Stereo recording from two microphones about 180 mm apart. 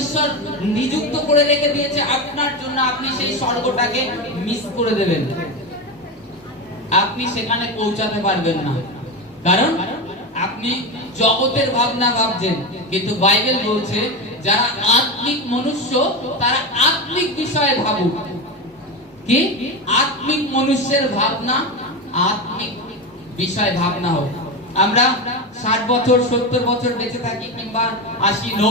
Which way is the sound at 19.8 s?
40° left (ahead or behind).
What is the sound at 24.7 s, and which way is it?
A man's voice, 40° left (ahead or behind).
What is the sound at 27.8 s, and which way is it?
A man's voice, 40° left (ahead or behind).